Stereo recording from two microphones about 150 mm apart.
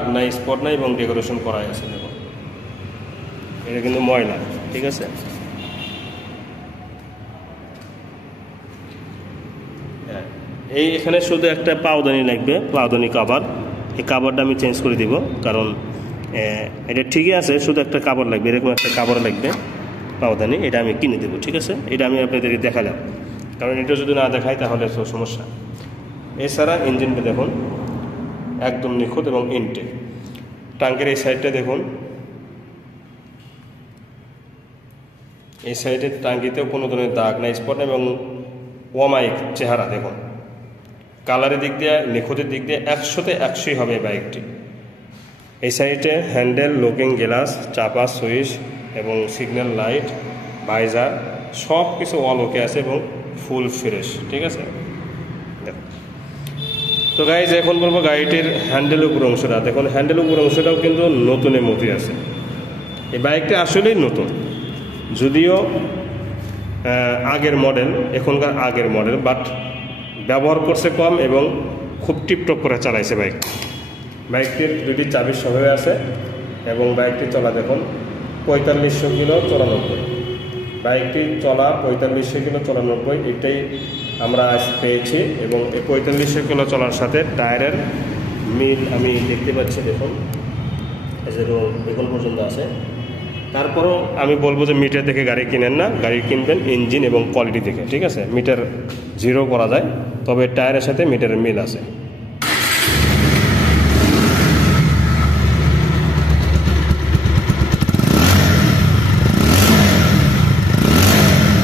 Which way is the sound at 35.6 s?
Centre (ahead or behind).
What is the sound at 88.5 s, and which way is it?
A man's voice, 20° left (ahead or behind).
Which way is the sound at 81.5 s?
30° left (ahead or behind).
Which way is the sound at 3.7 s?
5° left (ahead or behind).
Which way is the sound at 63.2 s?
5° left (ahead or behind).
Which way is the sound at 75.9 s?
25° left (ahead or behind).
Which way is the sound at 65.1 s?
10° left (ahead or behind).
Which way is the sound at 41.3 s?
Centre (ahead or behind).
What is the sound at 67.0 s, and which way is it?
A man's voice, 15° left (ahead or behind).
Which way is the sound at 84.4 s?
30° left (ahead or behind).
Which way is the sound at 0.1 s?
Centre (ahead or behind).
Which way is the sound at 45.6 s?
20° right (ahead or behind).